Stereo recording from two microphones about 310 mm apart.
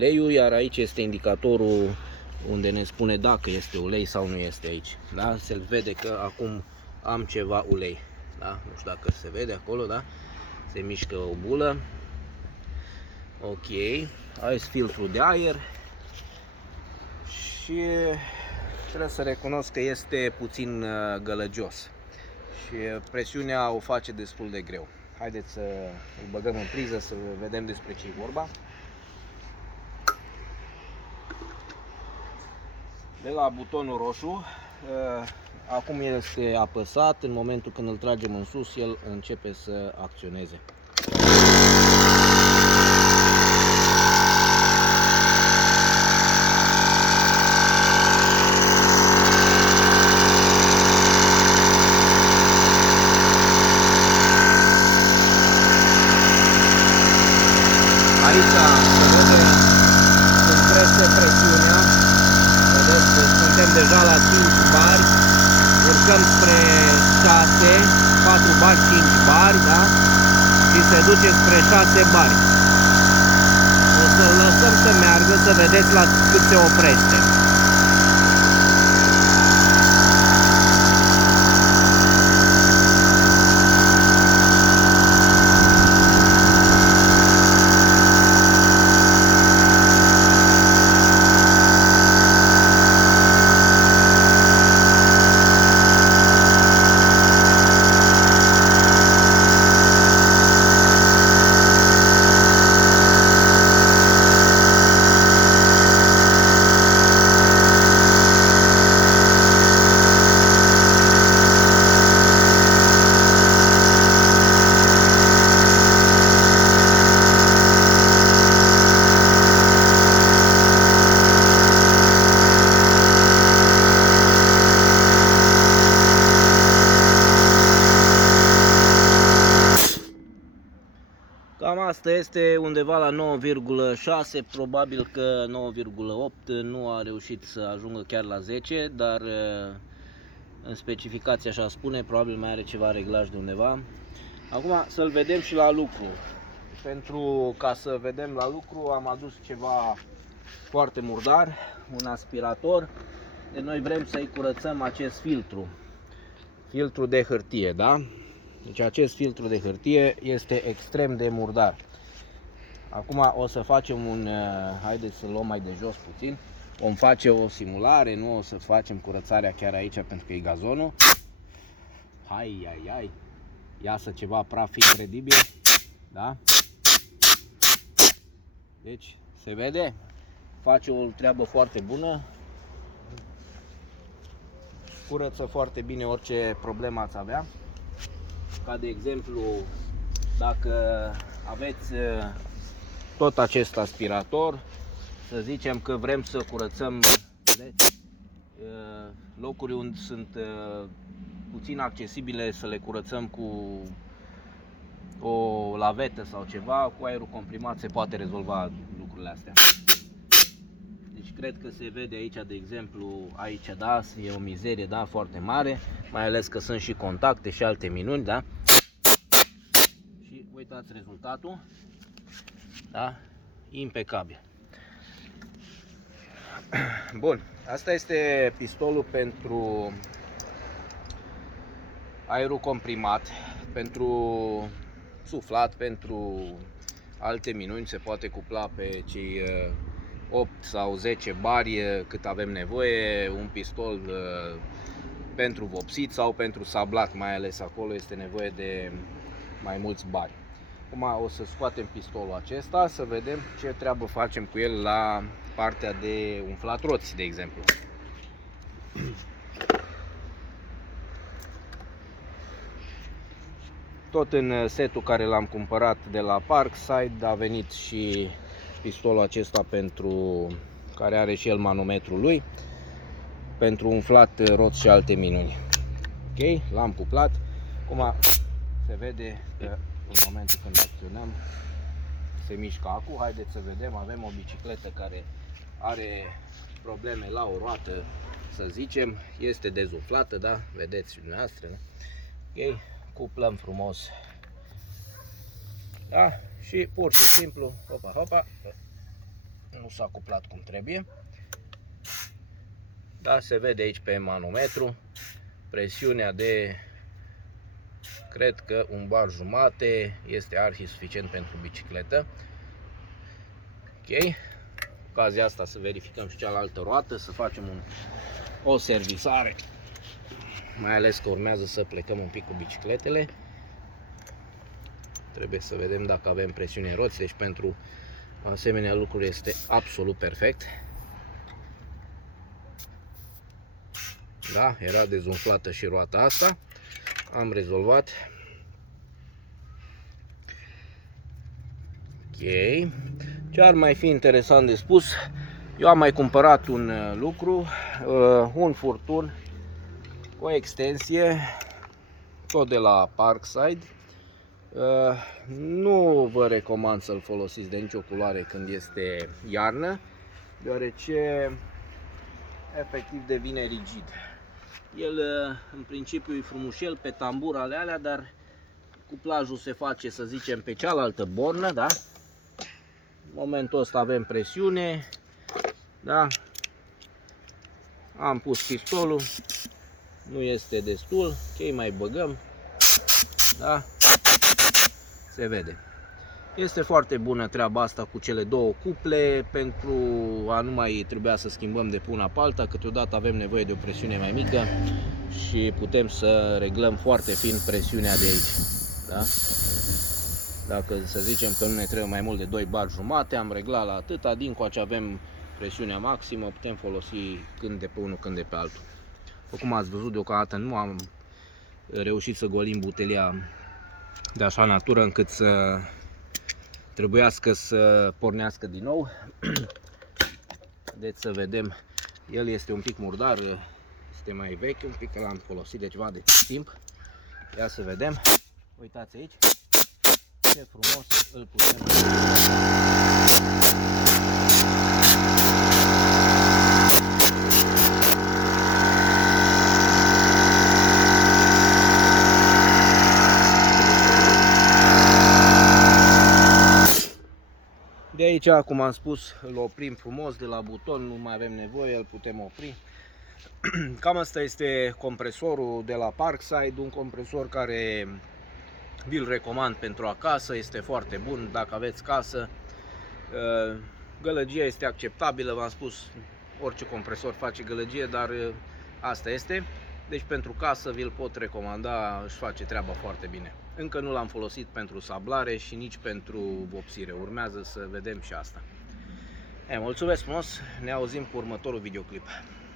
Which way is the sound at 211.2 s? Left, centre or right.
Centre.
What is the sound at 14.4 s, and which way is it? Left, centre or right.
Speech, centre.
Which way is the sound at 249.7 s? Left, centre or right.
Centre.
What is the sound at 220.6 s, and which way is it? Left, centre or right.
Speech, centre.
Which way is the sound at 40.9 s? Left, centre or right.
Centre.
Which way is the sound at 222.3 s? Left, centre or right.
Centre.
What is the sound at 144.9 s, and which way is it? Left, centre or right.
Speech, centre.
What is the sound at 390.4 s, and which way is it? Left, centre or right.
Speech, centre.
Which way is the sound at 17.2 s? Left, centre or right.
Centre.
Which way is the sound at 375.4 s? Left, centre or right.
Centre.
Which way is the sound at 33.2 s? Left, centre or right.
Centre.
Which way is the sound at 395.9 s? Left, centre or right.
Centre.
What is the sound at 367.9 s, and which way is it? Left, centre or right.
Speech, centre.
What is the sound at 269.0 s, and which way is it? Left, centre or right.
Speech, left.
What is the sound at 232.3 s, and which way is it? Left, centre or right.
Speech, centre.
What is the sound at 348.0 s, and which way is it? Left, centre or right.
Speech, left.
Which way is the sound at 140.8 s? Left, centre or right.
Centre.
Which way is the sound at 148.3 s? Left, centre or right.
Centre.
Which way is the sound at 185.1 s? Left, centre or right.
Centre.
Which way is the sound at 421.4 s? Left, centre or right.
Centre.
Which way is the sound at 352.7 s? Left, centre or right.
Centre.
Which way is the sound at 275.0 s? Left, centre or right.
Left.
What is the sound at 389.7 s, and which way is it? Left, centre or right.
Speech, left.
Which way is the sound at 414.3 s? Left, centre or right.
Right.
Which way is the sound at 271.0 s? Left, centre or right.
Centre.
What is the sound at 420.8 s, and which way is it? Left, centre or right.
Keys jangling, centre.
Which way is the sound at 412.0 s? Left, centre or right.
Right.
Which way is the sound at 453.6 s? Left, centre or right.
Centre.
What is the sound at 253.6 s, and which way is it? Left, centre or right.
Speech, centre.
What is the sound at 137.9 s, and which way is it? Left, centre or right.
Speech, centre.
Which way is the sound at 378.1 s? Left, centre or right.
Centre.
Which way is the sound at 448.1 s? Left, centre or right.
Right.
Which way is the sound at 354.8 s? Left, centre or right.
Centre.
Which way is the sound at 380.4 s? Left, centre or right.
Centre.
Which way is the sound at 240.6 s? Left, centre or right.
Centre.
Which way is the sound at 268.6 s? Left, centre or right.
Left.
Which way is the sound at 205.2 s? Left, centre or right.
Centre.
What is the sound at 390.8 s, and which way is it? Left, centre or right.
Speech, right.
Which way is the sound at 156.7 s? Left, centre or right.
Centre.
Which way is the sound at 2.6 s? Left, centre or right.
Right.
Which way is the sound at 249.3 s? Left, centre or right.
Left.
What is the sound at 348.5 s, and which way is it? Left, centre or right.
A man's voice, centre.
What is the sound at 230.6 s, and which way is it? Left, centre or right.
Tick-tock, left.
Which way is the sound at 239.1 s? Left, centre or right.
Right.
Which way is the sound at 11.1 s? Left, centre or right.
Centre.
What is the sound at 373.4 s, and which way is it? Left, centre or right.
Speech, centre.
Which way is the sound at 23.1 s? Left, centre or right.
Centre.